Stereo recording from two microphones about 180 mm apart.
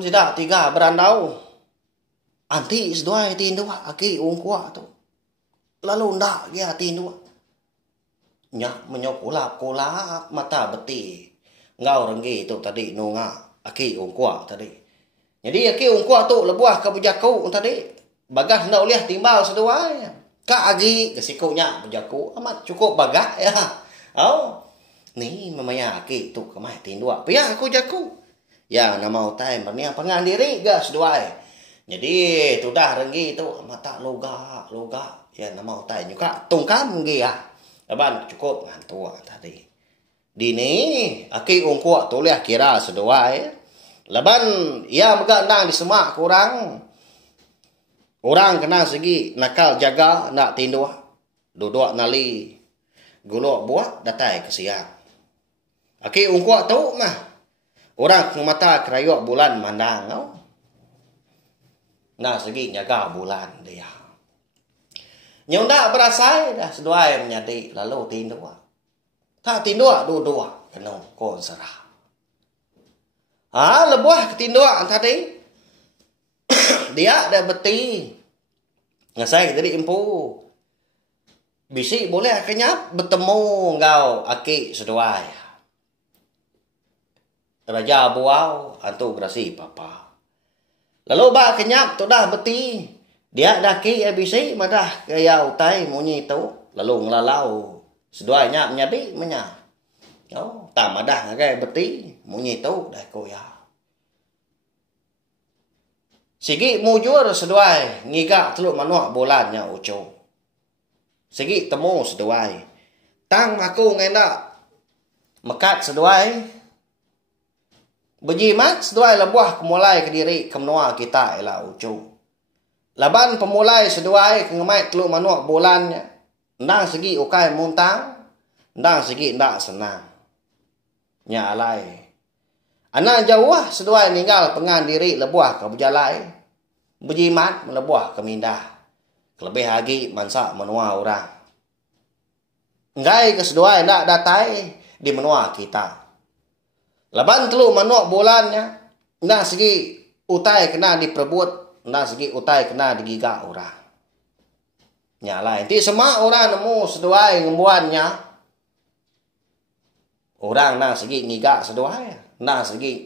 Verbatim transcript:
Tidak, tiga berandau. Anti sedua tin dua, aki ungkua tu. Lalu ndak dia tin dua. Nyak menyokulap kulap mata beti. Ngau renggi tu tadi nunga aki ungkua tadi. Jadi aki ungkua tu lebuah ke bujaku tadi. Bagas ndak lihat timbal sedua. Ka agi kesikunya bujaku amat cukup bagak ya. Oh. Ni mamaya aki tu kemai tin dua. Pia aku jaku. Ya, nama utai berniang pengan diri gas dua. Jadi tu dah renggi tu mata loga loga. Ya nama utai juga tungkam ge ya. Aban cukup ngan tua tadi. Dini aki ungkua tu lihat kira sedua. Laban ya megandang di semak kurang. Orang kena segi nakal jaga nak tindua. Duduk nali gulok buat datai ke siang. Aki ungkua tu mah. Orang mata kerayok bulan mandang tau. Nah segi jaga bulan dia. Nyondak berasai dah sedua yang menjadi lalu tindua. Tak tindua dua-dua kena kon serah. Ah lebuah ketindua tadi. Dia ada beti. Ngasai tadi impu. Bisi boleh kenyap bertemu ngau aki sedua. Raja buau antu grasi papa. Lalu ba kenyap tu dah beti. Dia dah ki abisi madah kaya utai munyi tu. Lalu ngelalau. Sedua nyap nyadi menya. Oh, tak madah kaya beti munyi tu dah koya. Sigi mujur sedua ngigak teluk manuak bulannya ucu. Sigi temu sedua. Tang aku ngenda mekat sedua. Berjimat sedua lebuah kemulai ke diri kemenua kita ialah ucu. Laban pemulai sedua kengemai teluk manuak bulannya. Ndang segi ukai muntang. Ndang segi ndak senang. Nya alai. Anak jauh sedua ninggal pengan diri lebuah ke berjalai. Berjimat melebuah ke mindah. Kelebih lagi mansak menua orang. Ngai ke sedua ndak datai di menua kita. Laban teluk manuak bulannya. Ndak segi utai kena diperebut. Ndak segi utai kena digigak orang. Nyala. Nanti semua orang nemu sedua ngembuannya. Orang ndak segi ngigak sedua. Ndak segi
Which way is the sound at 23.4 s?
35° right (ahead or behind).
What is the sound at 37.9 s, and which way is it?
Speech, 35° right (ahead or behind).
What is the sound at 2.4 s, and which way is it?
Speech, 25° right (ahead or behind).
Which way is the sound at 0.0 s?
25° right (ahead or behind).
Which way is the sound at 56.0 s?
35° right (ahead or behind).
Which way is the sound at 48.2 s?
30° right (ahead or behind).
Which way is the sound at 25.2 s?
30° right (ahead or behind).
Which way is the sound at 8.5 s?
20° right (ahead or behind).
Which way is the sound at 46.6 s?
25° right (ahead or behind).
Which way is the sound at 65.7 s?
35° right (ahead or behind).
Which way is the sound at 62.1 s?
35° right (ahead or behind).